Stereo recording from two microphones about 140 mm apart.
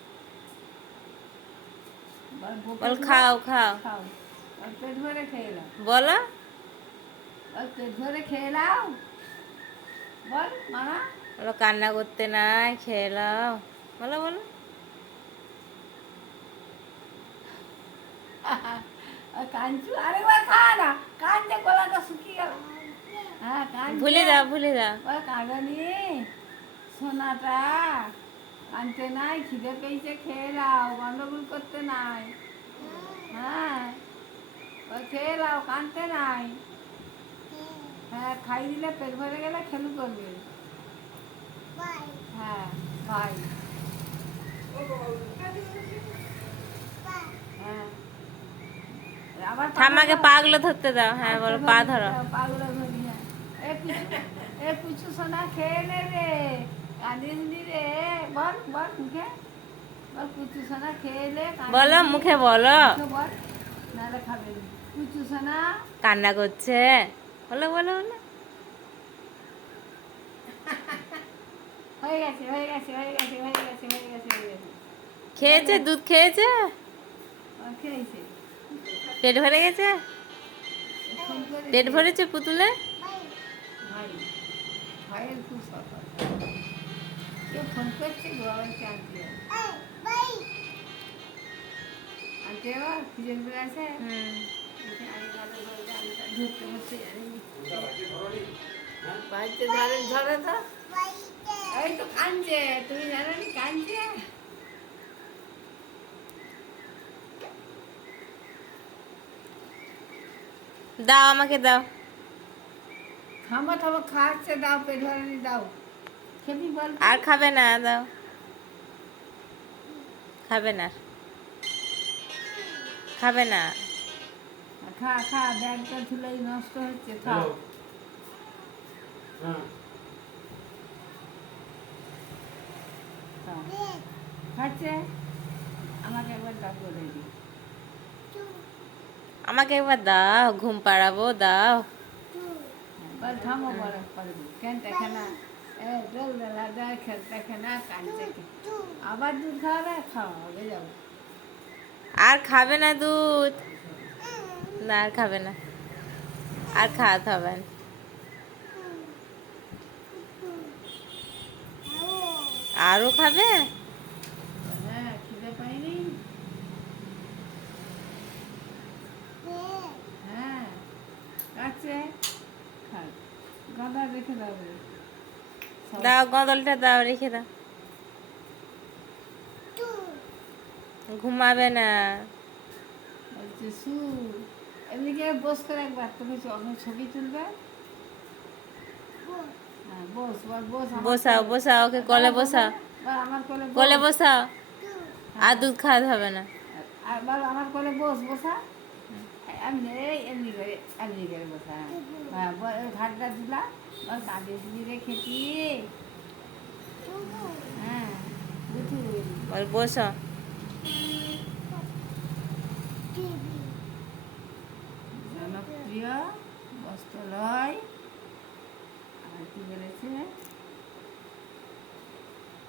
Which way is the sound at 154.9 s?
25° right (ahead or behind).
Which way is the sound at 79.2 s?
25° right (ahead or behind).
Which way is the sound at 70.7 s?
20° left (ahead or behind).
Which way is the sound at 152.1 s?
25° right (ahead or behind).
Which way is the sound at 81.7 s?
20° right (ahead or behind).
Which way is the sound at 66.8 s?
15° right (ahead or behind).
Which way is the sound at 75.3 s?
25° right (ahead or behind).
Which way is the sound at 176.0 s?
20° right (ahead or behind).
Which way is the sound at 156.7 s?
25° right (ahead or behind).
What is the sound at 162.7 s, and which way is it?
Speech, 25° right (ahead or behind).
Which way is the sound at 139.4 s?
20° right (ahead or behind).